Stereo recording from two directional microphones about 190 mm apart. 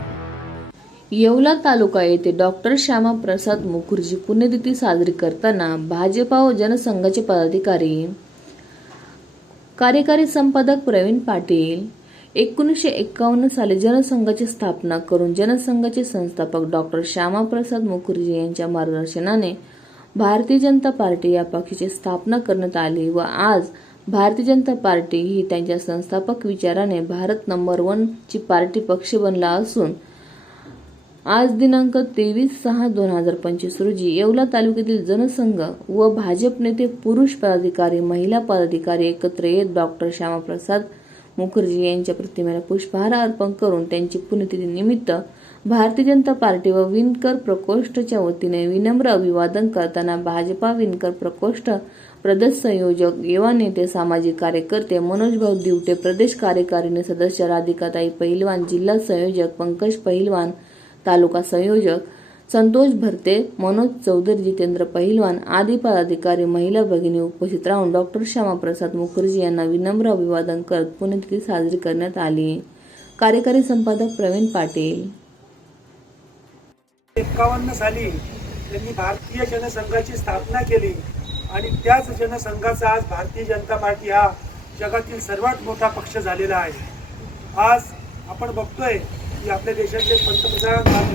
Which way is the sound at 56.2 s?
10° right (ahead or behind).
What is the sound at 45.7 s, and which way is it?
A woman's voice, 10° right (ahead or behind).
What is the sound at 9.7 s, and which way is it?
A woman's voice, 5° right (ahead or behind).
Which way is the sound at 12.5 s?
10° right (ahead or behind).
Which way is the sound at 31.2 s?
5° right (ahead or behind).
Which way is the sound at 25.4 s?
5° right (ahead or behind).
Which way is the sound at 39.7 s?
30° right (ahead or behind).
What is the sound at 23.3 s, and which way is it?
A woman's voice, 10° right (ahead or behind).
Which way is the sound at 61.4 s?
10° right (ahead or behind).